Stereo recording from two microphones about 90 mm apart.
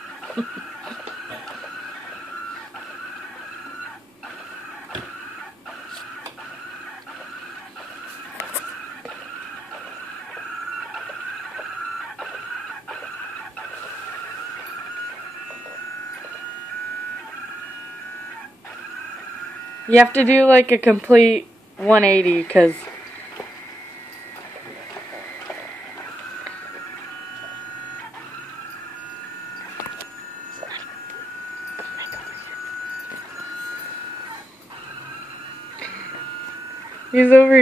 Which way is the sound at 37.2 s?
20° left (ahead or behind).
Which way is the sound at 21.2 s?
10° left (ahead or behind).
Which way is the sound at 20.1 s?
15° left (ahead or behind).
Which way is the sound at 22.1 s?
15° left (ahead or behind).